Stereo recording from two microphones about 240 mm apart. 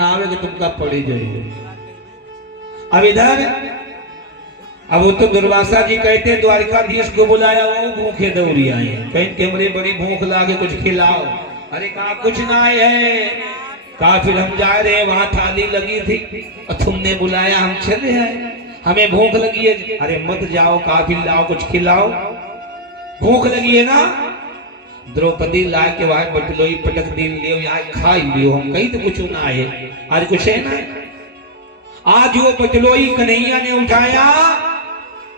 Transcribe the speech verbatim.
आवे कि तुमका पड़ी जाए। अब इधर अब वो तो दुर्वासा जी कहते द्वारकाधीश को बुलाया, वो भूखे दौड़ी आए, कहीं के हमरे बड़ी भूख लागे कुछ खिलाओ। अरे कहा कुछ ना है, कहा फिर हम जा रहे हैं, वहां थाली लगी थी और तुमने बुलाया हम चले आए, हमें भूख लगी है। अरे मत जाओ, कहा फिर लाओ कुछ खिलाओ, भूख लगी है ना। द्रौपदी ला के वहां बटलोई पटक दिन लियो, यहाँ खा लियो, हम कहीं तो कुछ ना है, आज कुछ है ना। आज वो बटलोई कन्हैया ने उठाया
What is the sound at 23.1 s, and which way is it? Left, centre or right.
A man's voice, right.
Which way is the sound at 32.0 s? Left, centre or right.
Right.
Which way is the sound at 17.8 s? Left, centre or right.
Right.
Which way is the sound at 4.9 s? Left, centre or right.
Right.